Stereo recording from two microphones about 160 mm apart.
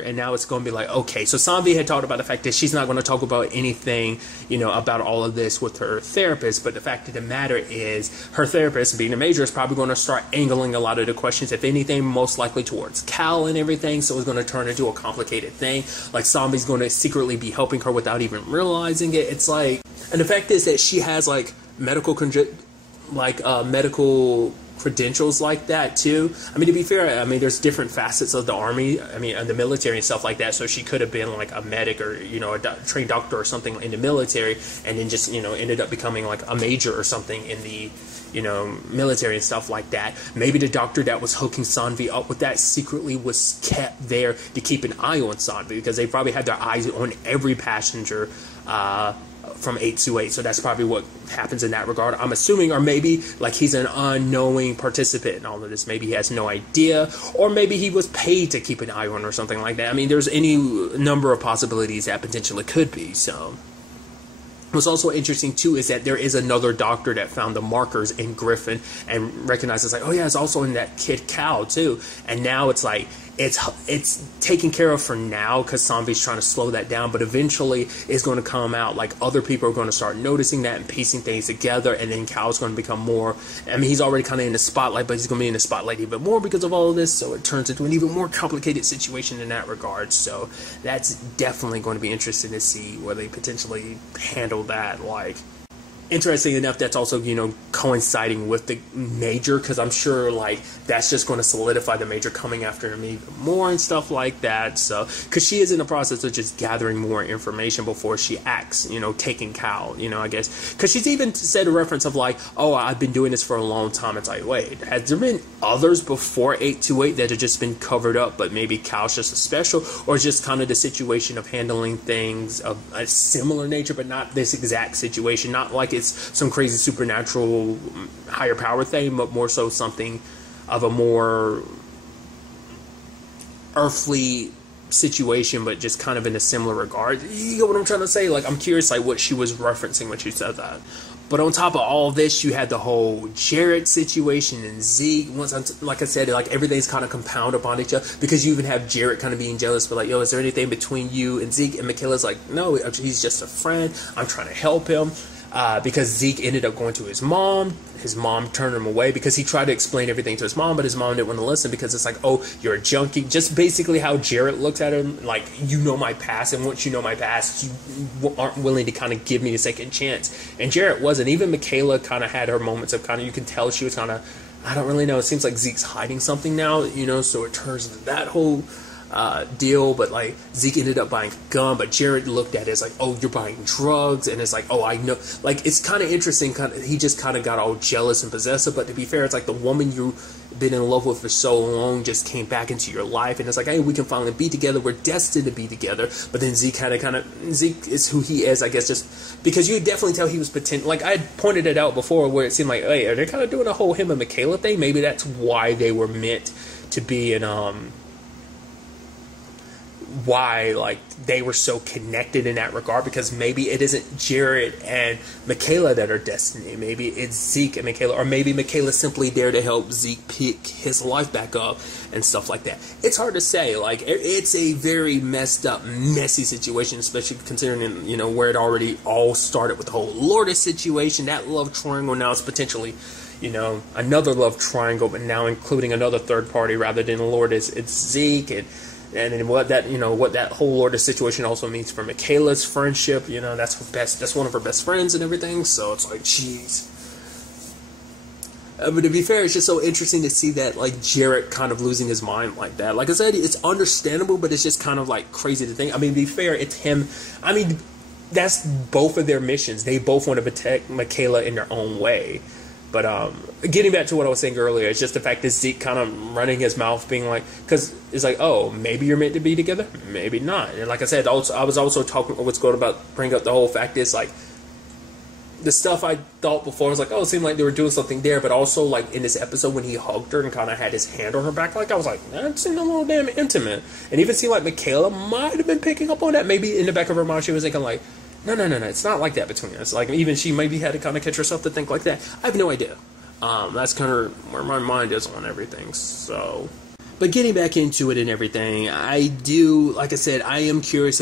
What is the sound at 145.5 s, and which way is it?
Speech, 20° left (ahead or behind).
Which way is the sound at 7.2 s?
5° left (ahead or behind).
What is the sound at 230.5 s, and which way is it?
Speech, centre (ahead or behind).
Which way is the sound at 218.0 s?
5° right (ahead or behind).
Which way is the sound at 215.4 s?
20° right (ahead or behind).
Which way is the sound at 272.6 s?
15° left (ahead or behind).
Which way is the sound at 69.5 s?
15° left (ahead or behind).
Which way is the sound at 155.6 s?
15° right (ahead or behind).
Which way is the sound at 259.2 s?
15° right (ahead or behind).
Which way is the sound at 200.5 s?
Centre (ahead or behind).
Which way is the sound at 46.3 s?
15° left (ahead or behind).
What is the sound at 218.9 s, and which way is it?
Speech, 15° left (ahead or behind).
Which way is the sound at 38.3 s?
15° left (ahead or behind).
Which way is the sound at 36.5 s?
25° left (ahead or behind).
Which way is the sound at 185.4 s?
20° left (ahead or behind).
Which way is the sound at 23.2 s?
20° left (ahead or behind).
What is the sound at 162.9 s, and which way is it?
Speech, centre (ahead or behind).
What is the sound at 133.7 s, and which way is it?
Speech, 20° left (ahead or behind).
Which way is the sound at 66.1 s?
5° left (ahead or behind).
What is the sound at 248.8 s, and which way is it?
Speech, 20° left (ahead or behind).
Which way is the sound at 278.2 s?
15° left (ahead or behind).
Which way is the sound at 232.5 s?
Centre (ahead or behind).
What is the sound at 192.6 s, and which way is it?
Speech, centre (ahead or behind).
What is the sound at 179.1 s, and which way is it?
Speech, 20° left (ahead or behind).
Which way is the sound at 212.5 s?
5° right (ahead or behind).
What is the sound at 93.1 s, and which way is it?
Speech, 20° left (ahead or behind).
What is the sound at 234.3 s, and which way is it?
Speech, 15° right (ahead or behind).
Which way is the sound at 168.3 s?
Centre (ahead or behind).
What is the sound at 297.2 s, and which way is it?
Speech, 30° left (ahead or behind).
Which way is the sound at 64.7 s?
20° left (ahead or behind).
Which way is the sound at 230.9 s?
20° left (ahead or behind).